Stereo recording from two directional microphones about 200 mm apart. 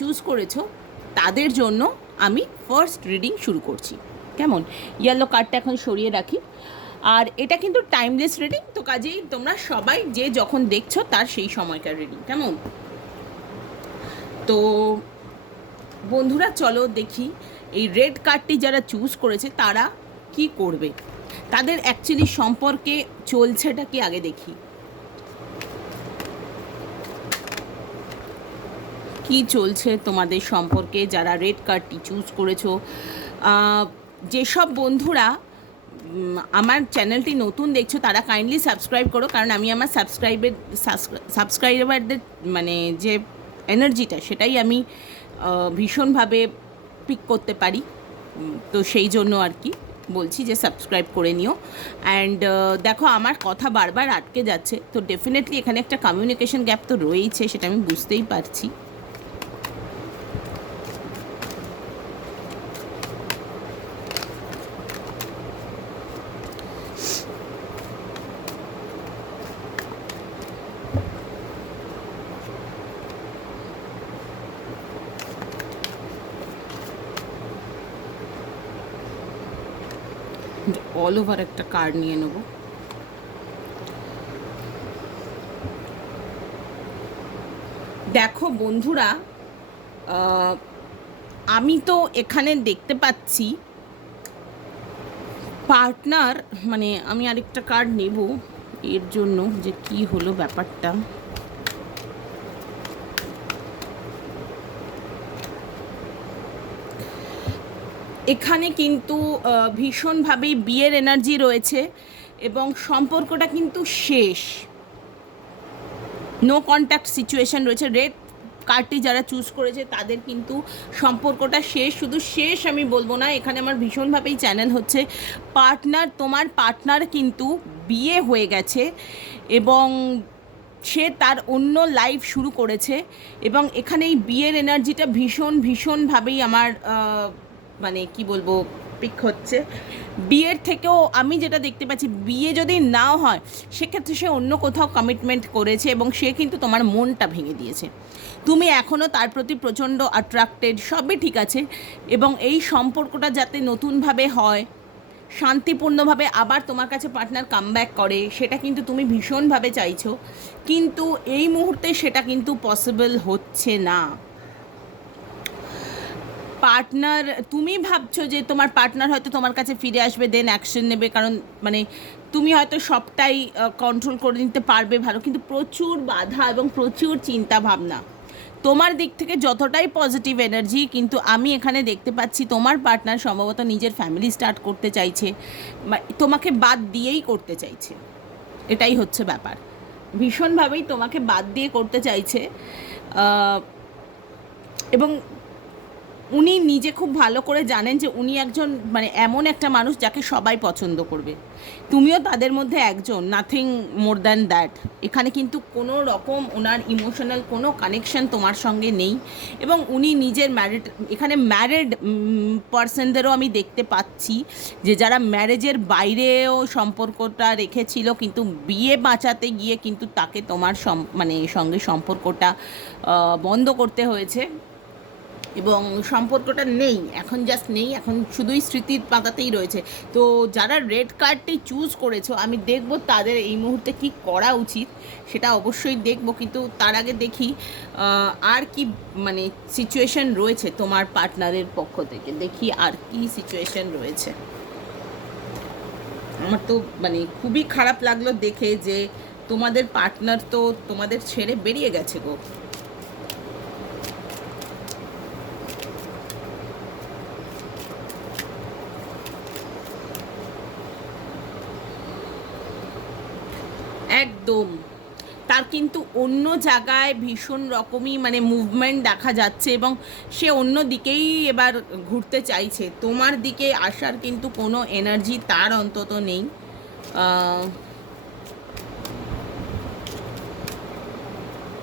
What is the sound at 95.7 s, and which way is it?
A woman's voice, 55° right (ahead or behind).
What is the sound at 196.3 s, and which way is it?
Speech, 45° right (ahead or behind).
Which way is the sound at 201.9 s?
50° right (ahead or behind).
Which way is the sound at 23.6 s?
50° right (ahead or behind).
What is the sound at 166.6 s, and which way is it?
A woman's voice, 50° right (ahead or behind).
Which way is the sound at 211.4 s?
55° right (ahead or behind).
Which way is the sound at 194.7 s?
45° right (ahead or behind).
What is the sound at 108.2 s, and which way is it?
Speech, 50° right (ahead or behind).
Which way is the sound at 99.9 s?
60° right (ahead or behind).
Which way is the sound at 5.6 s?
20° right (ahead or behind).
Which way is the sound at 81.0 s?
55° right (ahead or behind).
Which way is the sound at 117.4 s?
65° right (ahead or behind).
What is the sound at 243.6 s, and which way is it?
Speech, 55° right (ahead or behind).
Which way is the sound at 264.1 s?
60° right (ahead or behind).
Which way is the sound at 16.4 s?
55° right (ahead or behind).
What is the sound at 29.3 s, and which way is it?
A woman's voice, 60° right (ahead or behind).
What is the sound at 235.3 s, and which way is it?
Speech, 50° right (ahead or behind).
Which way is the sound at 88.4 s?
45° right (ahead or behind).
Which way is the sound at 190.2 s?
40° right (ahead or behind).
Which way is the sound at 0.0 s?
55° right (ahead or behind).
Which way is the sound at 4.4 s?
40° right (ahead or behind).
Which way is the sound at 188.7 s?
60° right (ahead or behind).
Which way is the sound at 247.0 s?
65° right (ahead or behind).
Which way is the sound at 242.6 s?
40° right (ahead or behind).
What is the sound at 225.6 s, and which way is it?
Speech, 50° right (ahead or behind).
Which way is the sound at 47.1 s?
55° right (ahead or behind).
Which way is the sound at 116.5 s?
55° right (ahead or behind).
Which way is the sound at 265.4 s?
55° right (ahead or behind).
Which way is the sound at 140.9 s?
60° right (ahead or behind).